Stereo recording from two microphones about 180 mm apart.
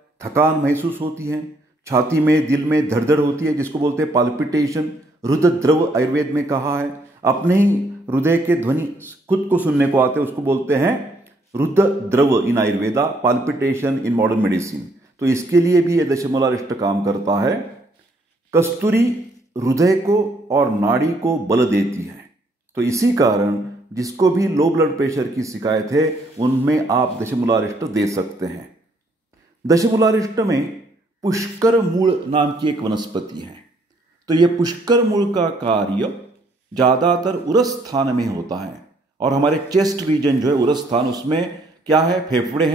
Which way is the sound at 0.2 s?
15° right (ahead or behind).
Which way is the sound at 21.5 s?
15° right (ahead or behind).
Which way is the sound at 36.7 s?
20° right (ahead or behind).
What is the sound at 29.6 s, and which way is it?
Speech, 20° right (ahead or behind).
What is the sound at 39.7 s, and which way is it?
Speech, 20° right (ahead or behind).